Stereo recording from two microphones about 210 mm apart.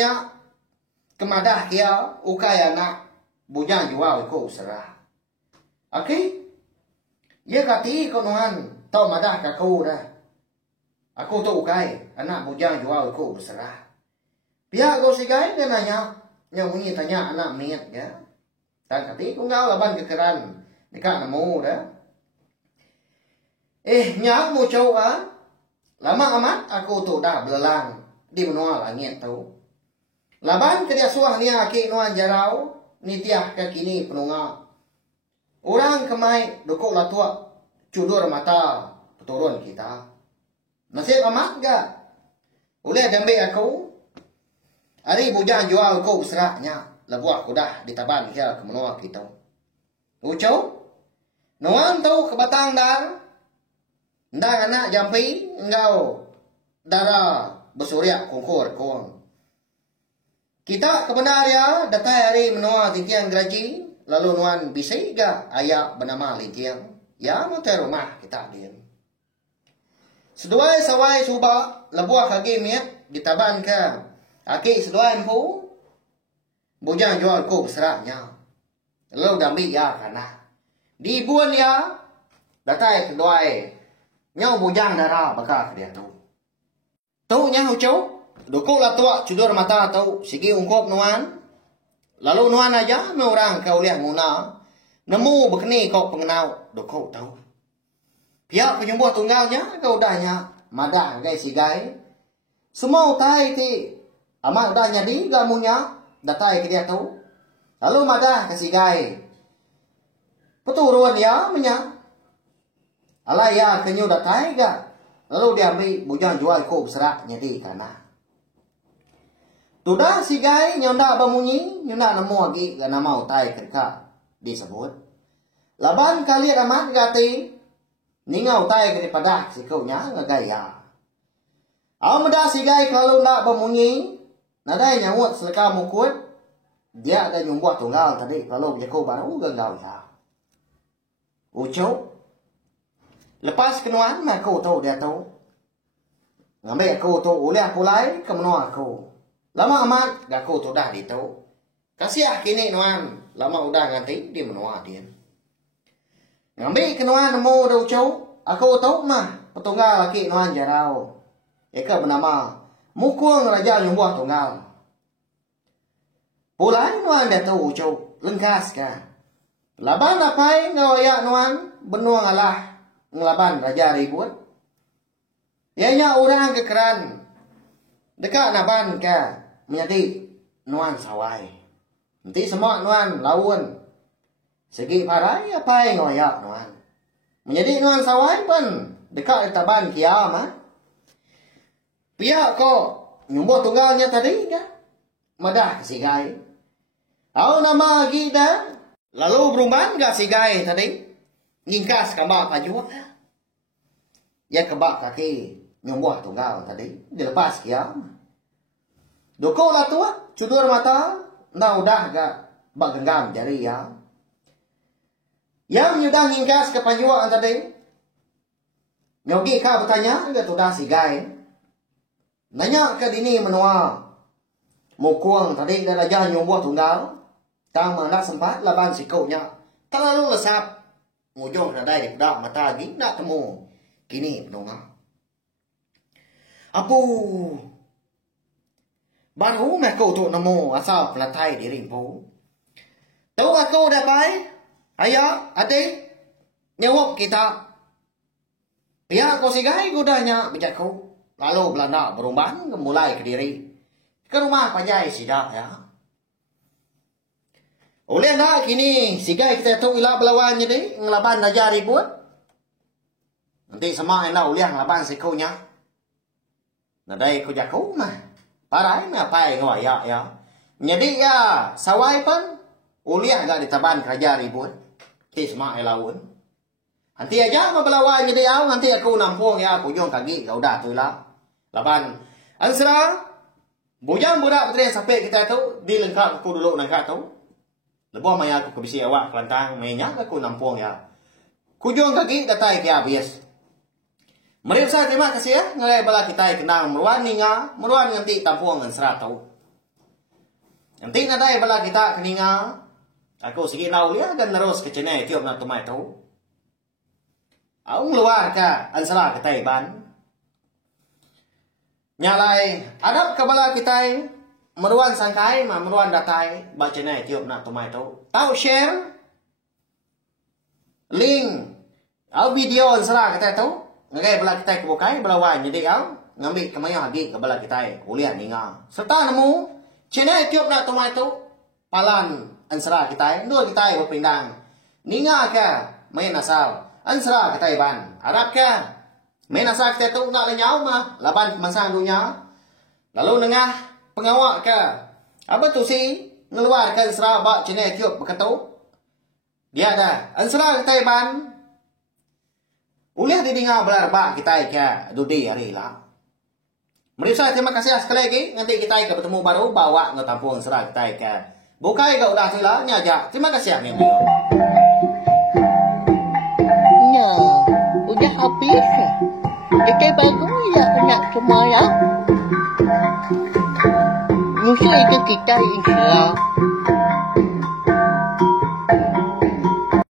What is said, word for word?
ya kemada kia ukaya na bunya jiwa ko usara okay ye kati ko nuhan to mada ka ko da aku to ukai anak bunya jiwa ko usara pia go sigai dia nanya yang bunyi tanya anak miet ya dan kati ko ngau laban kekeran dekat namu da eh nya mo chau a lama amat aku to da belalang di benua langit tau laban kedia suah ni aki nuan jarau ni tiah kini penunga orang kemai dokok latua cudur mata turun kita nasib amat ga oleh dembe aku ari bujan jual ko usraknya lebuah kudah ditaban kia ke menua kita ucau nuan tau ke batang dar ndang anak jampi engau dara besurya kongkor kong kita kebenar ya datai hari menua tingkian geraji lalu nuan bisa ga ayak bernama lingkiang ya motor rumah kita diam seduai sawai suba lebuah kaki miet ditaban ke aki seduai empu bujang jual ko besarnya lalu dambi ya kana di buan ya datai seduai nyau bujang darah bakal dia tu tu nyau cau dokok la tua cudur mata tau sigi ungkop nuan lalu nuan aja no orang kau lihat muna nemu begini kau pengenau dokok tau pihak penyembuh tunggalnya kau dahnya madah gai sigai semua tai ti amat dahnya di gamunya datai ke dia tau lalu madah ke sigai peturuan ya menya alaya kenyu datai ga lalu dia ambil bujang jual ko besar nyedi kana tudah sigai nyonda bamunyi nyonda nemu lagi gana mau tai kerka disebut laban kali amat gati ningau tai ke pada sikaunya ngagaya amda sigai kalau nak bamunyi nadai nyawut seleka mukut dia ada nyumbuh tunggal tadi kalau dia ko baru gangau ya ucau lepas kenuan aku tahu dia tahu ngambil aku tahu oleh aku lain ke menua aku lama amat aku tahu dah dia tahu kasih kini nuan lama udah ganti di menua dia ngambil kenuan nemu dah ucau aku tahu mah petunggal laki nuan jarau eka bernama mukul raja nyumbuh tunggal pulai nuan dia tahu ucau lengkas kan laban apa ngawayak nuan benua ngalah ngelaban raja ribut ianya orang kekeran dekat naban ke menjadi nuan sawai nanti semua nuan lawan segi parai apa yang ngoyak nuan menjadi nuan sawai pun dekat taban kiamat pihak ko nyumbuh tunggalnya tadi kan madah sigai au nama kita lalu beruman gak sigai tadi ngingkas kama pajuak Ya kebak kaki ngomong tunggal tadi. Dilepas kiam. Doko lah tua. Cudur mata. Nah udah gak bak genggam jari ya. Yang nyudah ngingkas ke panjuan tadi. Nyogi kah bertanya. Dia tuh dah sigai. Nanya ke dini menua. Mukuang tadi dah raja nyombuh tunggal. Tama nak sempat laban sikaunya. Terlalu lesap. Mujung nadai dak mata lagi nak temu. Kini menunggu. Apu. Baru mereka tu nemu asal pelatai di rimpu. Tahu aku dapat? Ayah, adik. Nyawak kita. Ya, aku sigai gudanya bijakku. Lalu Belanda berumban mulai ke diri. Ke rumah pajai sidak ya. Oleh nak kini sigai kita tu ilah belawan jadi ngelaban raja ribut. Nanti sama enak uliah ngelaban sikunya. Nadai ku jaku mah. Parai mah pai ngoyak ya. Jadi ya sawai pun uliah gak ditaban raja ribut. Nanti sama elawun. Nanti aja mah belawan jadi ya. Nanti aku nampung ya kunjung kaki kau dah tu lah. Laban ansra bujang budak betul sampai kita tu dilengkap aku dulu nak tu. Lepas maya aku kebisi awak kelantang, mainnya aku nampung ya. Kujung kaki datai ke habis. Mari saya terima kasih ya. Ngalai bala kita kenang meruan ninga, meruan nanti tampung dengan serat tahu. Nanti nadai bala kita keninga, aku sikit lau ya dan terus ke channel tiup nak tumai tahu. Aung luar ka ansara kita ban. Nyalai adap ke bala kita meruan sangkai, ma meruan datai, baca naik tiup nak tumai tu. Tahu share link, au video ansara kita tu. Ngagai bala kita kebukai belawan jadi au ngambil kemaya lagi ke bala kita kuliah ninga. Serta nemu channel tiup nak tumai tu palan ansara kita, dua kita berpindang. Ninga ke main asal ansara kita ban. Harap ke main asal kita tu nak lenyau mah laban pemansang dunia. Lalu nengah pengawak ke apa tu si ngeluarkan serabak channel tiup berkata dia ada ansara kita ban uliah didengar belarba kita ke dudi hari lah. Merisa terima kasih sekali lagi. Nanti kita ke bertemu baru bawa ngetampung ansara kita ke bukai ke udah sila nyajak. Terima kasih amin. Nya udah habis itu bagus ya nak semua ya. Musuh itu kita insya Allah.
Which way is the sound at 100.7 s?
15° right (ahead or behind).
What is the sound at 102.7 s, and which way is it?
A woman's voice, 20° right (ahead or behind).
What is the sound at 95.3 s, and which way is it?
Speech, 30° right (ahead or behind).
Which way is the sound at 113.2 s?
20° right (ahead or behind).